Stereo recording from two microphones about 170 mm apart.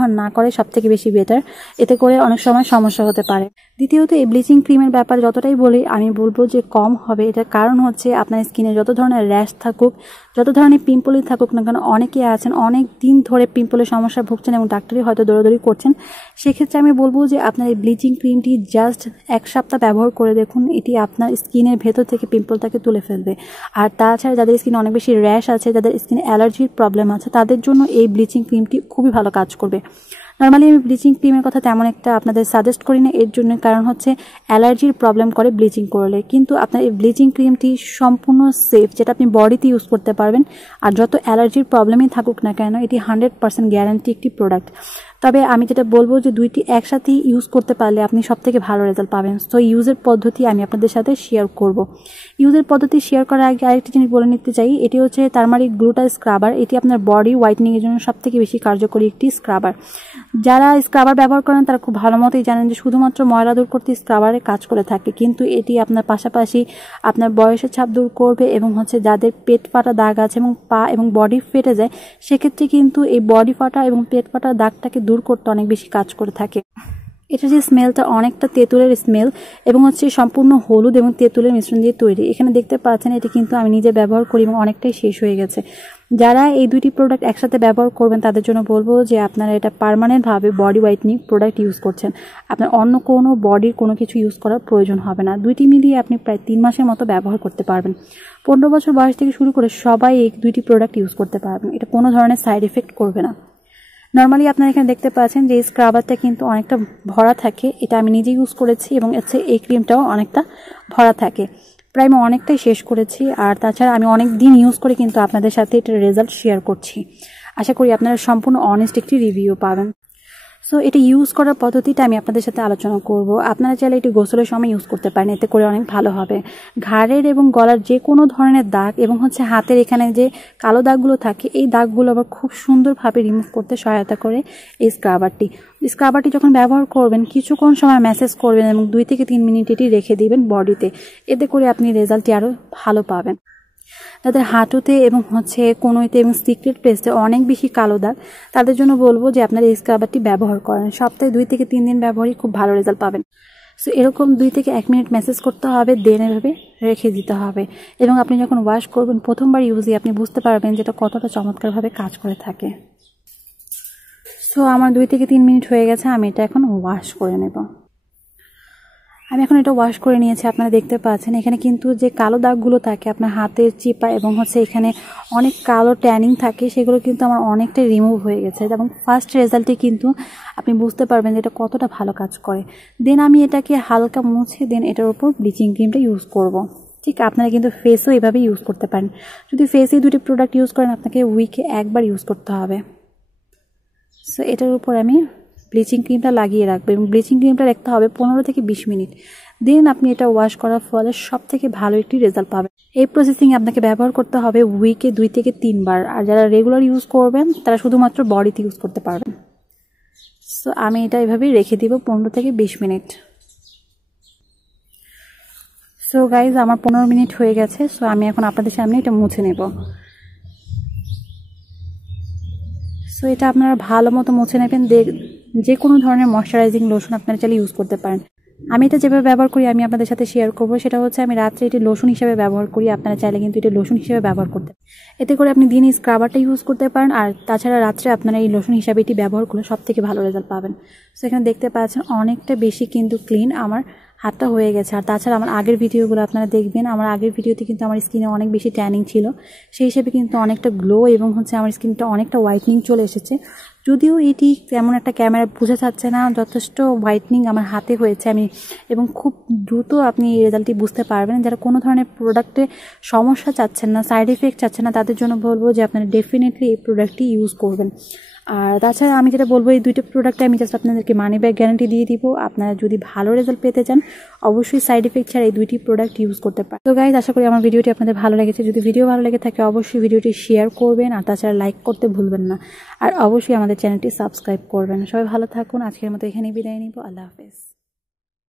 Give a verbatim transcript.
না করে সবথেকে বেশি বেটার, এতে করে অনেক সময় সমস্যা হতে পারে। দ্বিতীয়ত এই ব্লিচিং ক্রিমের ব্যাপার যতটাই বলি আমি বলবো যে কম হবে। এটার কারণ হচ্ছে আপনার স্কিনে যত ধরনের র্যাশ থাকুক, যত ধরনের পিম্পলই থাকুক না কেন, অনেকে আছেন অনেক দিন ধরে পিম্পলের সমস্যা ভুগছেন এবং ডাক্তারই হয়তো দৌড়াদৌড়ি করছেন। সেক্ষেত্রে আমি বলবো যে আপনার এই ব্লিচিং ক্রিমটি জাস্ট এক সপ্তাহ ব্যবহার করে দেখুন, এটি আপনার স্কিনের ভেতর থেকে পিম্পলটাকে তুলে ফেলবে। আর তাছাড়া যাদের স্কিনে অনেক বেশি র্যাশ আছে, যাদের স্কিনে অ্যালার্জির প্রবলেম আছে, তাদের জন্য এই ব্লিচিং ক্রিমটি খুবই ভালো কাজ করবে। নর্মালি আমি ব্লিচিং ক্রিমের কথা তেমন একটা আপনাদের সাজেস্ট করি না, এর জন্য কারণ হচ্ছে অ্যালার্জির প্রবলেম করে ব্লিচিং করলে। কিন্তু আপনার এই ব্লিচিং ক্রিমটি সম্পূর্ণ সেফ, যেটা আপনি বডিতে ইউজ করতে পারবেন। আর যত অ্যালার্জির প্রবলেমই থাকুক না কেন, এটি হান্ড্রেড পার্সেন্ট গ্যারান্টি একটি প্রোডাক্ট। তবে আমি যেটা বলবো যে দুইটি একসাথেই ইউজ করতে পারলে আপনি সব থেকে ভালো রেজাল্ট পাবেন। তো ইউজের পদ্ধতি আমি আপনাদের সাথে শেয়ার করব। ইউজের পদ্ধতি শেয়ার করার আগে আরেকটি জিনিস বলে নিতে চাই, এটি হচ্ছে টারমারিক গ্লুটা স্ক্রাবার। এটি আপনার বডি হোয়াইটনিংয়ের জন্য সব থেকে বেশি কার্যকরী একটি স্ক্রাবার। যারা স্ক্রাবার ব্যবহার করেন তারা খুব ভালো মতোই জানেন যে শুধুমাত্র ময়লা দূর করতে স্ক্রাবারে কাজ করে থাকে, কিন্তু এটি আপনার পাশাপাশি আপনার বয়সের ছাপ দূর করবে এবং হচ্ছে যাদের পেট ফাটা দাগ আছে এবং পা এবং বডি ফেটে যায়, সেক্ষেত্রে কিন্তু এই বডি ফাটা এবং পেট ফাটা দাগটাকে দূর করতে অনেক বেশি কাজ করে থাকে। এটা যে স্মেলটা অনেকটা তেঁতুলের স্মেল এবং হচ্ছে সম্পূর্ণ হলুদ এবং তেঁতুলের মিশ্রণ দিয়ে তৈরি। এখানে দেখতে পাচ্ছেন এটি কিন্তু আমি নিজে ব্যবহার করি এবং অনেকটাই শেষ হয়ে গেছে। যারা এই দুইটি প্রোডাক্ট একসাথে ব্যবহার করবেন তাদের জন্য বলবো যে আপনারা এটা পার্মানেন্টভাবে বডি হোয়াইটনিং প্রোডাক্ট ইউজ করছেন, আপনার অন্য কোনো বডির কোনো কিছু ইউজ করার প্রয়োজন হবে না। দুইটি মিলিয়ে আপনি প্রায় তিন মাসের মতো ব্যবহার করতে পারবেন। পনেরো বছর বয়স থেকে শুরু করে সবাই এই দুইটি প্রোডাক্ট ইউজ করতে পারবেন, এটা কোনো ধরনের সাইড এফেক্ট করবে না। নর্মালি আপনারা এখানে দেখতে পাচ্ছেন যে এই স্ক্রাবারটা কিন্তু অনেকটা ভরা থাকে, এটা আমি নিজে ইউজ করেছি এবং হচ্ছে এই ক্রিমটাও অনেকটা ভরা থাকে। প্রায় আমি অনেকটাই শেষ করেছি, আর তাছাড়া আমি অনেক দিন ইউজ করে কিন্তু আপনাদের সাথে এটার রেজাল্ট শেয়ার করছি। আশা করি আপনারা সম্পূর্ণ অনেস্ট একটি রিভিউ পাবেন। সো এটা ইউজ করার পদ্ধতিটা আমি আপনাদের সাথে আলোচনা করব। আপনারা চাইলে এটি গোসলের সময় ইউজ করতে পারেন, এতে করে অনেক ভালো হবে। ঘাড়ের এবং গলার যে কোনো ধরনের দাগ এবং হচ্ছে হাতের এখানে যে কালো দাগগুলো থাকে, এই দাগগুলো আবার খুব সুন্দরভাবে রিমুভ করতে সহায়তা করে এই স্ক্রাবারটি। স্ক্রাবারটি যখন ব্যবহার করবেন কিছুক্ষণ সময় ম্যাসেজ করবেন এবং দুই থেকে তিন মিনিট এটি রেখে দিবেন বডিতে, এতে করে আপনি রেজাল্টটি আরও ভালো পাবেন। যাদের হাঁটুতে এবং হচ্ছে কোনোতে এবং সিক্রেট প্লেসে অনেক বেশি কালো দাগ, তাদের জন্য বলবো যে আপনারা এই স্ক্রাবারটি ব্যবহার করেন। সপ্তাহে দুই থেকে তিন দিন ব্যবহারই খুব ভালো রেজাল্ট পাবেন। সো এরকম দুই থেকে এক মিনিট মেসেজ করতে হবে, দেন এভাবে রেখে দিতে হবে এবং আপনি যখন ওয়াশ করবেন প্রথমবার ইউজে আপনি বুঝতে পারবেন যেটা কতটা চমৎকারভাবে কাজ করে থাকে। সো আমার দুই থেকে তিন মিনিট হয়ে গেছে, আমি এটা এখন ওয়াশ করে নেব। আমি এখন এটা ওয়াশ করে নিয়েছি। আপনারা দেখতে পাচ্ছেন এখানে কিন্তু যে কালো দাগগুলো থাকে আপনার হাতের চিপা এবং হচ্ছে এখানে অনেক কালো ট্যানিং থাকে, সেগুলো কিন্তু আমার অনেকটাই রিমুভ হয়ে গেছে এবং ফার্স্ট রেজাল্টে কিন্তু আপনি বুঝতে পারবেন যে এটা কতটা ভালো কাজ করে। দেন আমি এটাকে হালকা মুছে দেন এটার উপর ব্লিচিং ক্রিমটা ইউজ করব। ঠিক আপনারা কিন্তু ফেসও এভাবে ইউজ করতে পারেন। যদি ফেসে দুটি প্রোডাক্ট ইউজ করেন আপনাকে উইকে একবার ইউজ করতে হবে। সো এটার উপর আমি ব্লিচিং ক্রিমটা লাগিয়ে রাখবো এবং ব্লিচিং ক্রিমটা রাখতে হবে পনেরো থেকে বিশ মিনিট। দেন আপনি এটা ওয়াশ করার ফলে সব থেকে ভালো একটি রেজাল্ট পাবেন। এই প্রসেসিং আপনাকে ব্যবহার করতে হবে উইকে দুই থেকে তিনবার, আর যারা রেগুলার ইউজ করবেন তারা শুধুমাত্র বডিতে ইউজ করতে পারবেন। সো আমি এটা এভাবেই রেখে দিব পনেরো থেকে বিশ মিনিট। সো গাইজ আমার পনেরো মিনিট হয়ে গেছে। সো আমি এখন আপনাদের সামনে এটা মুছে নেব। সো এটা আপনারা ভালো মতো মুছে নেবেন। যে কোনো ধরনের ময়শ্চারাইজিং লোশন আপনারা চাইলে ইউজ করতে পারেন। আমি এটা যেভাবে ব্যবহার করি আমি আপনাদের সাথে শেয়ার করব, সেটা হচ্ছে আমি রাত্রে এটি লোশন হিসেবে ব্যবহার করি। আপনারা চাইলে কিন্তু এটা লোশন হিসেবে ব্যবহার করতে পারেন। এতে করে আপনি দিনে স্ক্রাবারটা ইউজ করতে পারেন, আর তাছাড়া রাত্রে আপনারা এই লোশন হিসাবে এটি ব্যবহার করলে সব থেকে ভালো রেজাল্ট পাবেন। সো এখানে দেখতে পাচ্ছেন অনেকটা বেশি কিন্তু ক্লিন আমার হাতটা হয়ে গেছে। আর তাছাড়া আমার আগের ভিডিওগুলো আপনারা দেখবেন, আমার আগের ভিডিওতে কিন্তু আমার স্কিনে অনেক বেশি ট্যানিং ছিল, সেই হিসেবে কিন্তু অনেকটা গ্লো এবং হচ্ছে আমার স্কিনটা অনেকটা হোয়াইটনিং চলে এসেছে। যদিও এটি তেমন একটা ক্যামেরা বোঝা যাচ্ছে না, যথেষ্ট হোয়াইটনিং আমার হাতে হয়েছে আমি এবং খুব দ্রুত আপনি এই রেজাল্টটি বুঝতে পারবেন। যারা কোনো ধরনের প্রোডাক্টে সমস্যা চাচ্ছেন না, সাইড এফেক্ট চাচ্ছেন না, তাদের জন্য বলবো যে আপনারা ডেফিনেটলি এই প্রোডাক্টটি ইউজ করবেন। আর তাছাড়া আমি যেটা বলবো এই দুইটা প্রোডাক্টে আমি জাস্ট আপনাদেরকে মানি ব্যাক গ্যারান্টি দিয়ে দিব। আপনারা যদি ভালো রেজাল্ট পেতে চান অবশ্যই সাইড এফেক্ট ছাড়া এই দুইটি প্রোডাক্ট ইউজ করতে পারেন। তো গাইজ আশা করি আমার ভিডিওটি আপনাদের ভালো লেগেছে। যদি ভিডিও ভালো লেগে থাকে অবশ্যই ভিডিওটি শেয়ার করবেন, আর তাছাড়া লাইক করতে ভুলবেন না, আর অবশ্যই আমাদের চ্যানেলটি সাবস্ক্রাইব করবেন। সবাই ভালো থাকুন। আজকের মতো এখানেই বিদায় নিব। আল্লাহ হাফেজ।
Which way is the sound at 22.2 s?
Centre (ahead or behind).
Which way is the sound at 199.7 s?
Centre (ahead or behind).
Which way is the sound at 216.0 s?
10° right (ahead or behind).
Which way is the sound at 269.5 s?
Centre (ahead or behind).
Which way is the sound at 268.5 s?
35° left (ahead or behind).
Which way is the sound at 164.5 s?
Centre (ahead or behind).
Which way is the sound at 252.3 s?
20° right (ahead or behind).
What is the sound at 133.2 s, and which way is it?
A woman's voice, centre (ahead or behind).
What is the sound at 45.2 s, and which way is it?
Speech, 5° right (ahead or behind).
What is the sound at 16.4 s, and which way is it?
Speech, centre (ahead or behind).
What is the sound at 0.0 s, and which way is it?
Speech, centre (ahead or behind).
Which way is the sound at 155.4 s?
Centre (ahead or behind).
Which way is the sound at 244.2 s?
Centre (ahead or behind).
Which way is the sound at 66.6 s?
Centre (ahead or behind).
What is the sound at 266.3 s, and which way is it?
A woman's voice, centre (ahead or behind).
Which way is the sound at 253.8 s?
5° right (ahead or behind).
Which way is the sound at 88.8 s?
Centre (ahead or behind).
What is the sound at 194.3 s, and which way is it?
A woman's voice, centre (ahead or behind).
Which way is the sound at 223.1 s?
Centre (ahead or behind).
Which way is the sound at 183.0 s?
Centre (ahead or behind).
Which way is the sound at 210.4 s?
Centre (ahead or behind).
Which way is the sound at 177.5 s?
Centre (ahead or behind).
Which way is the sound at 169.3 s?
Centre (ahead or behind).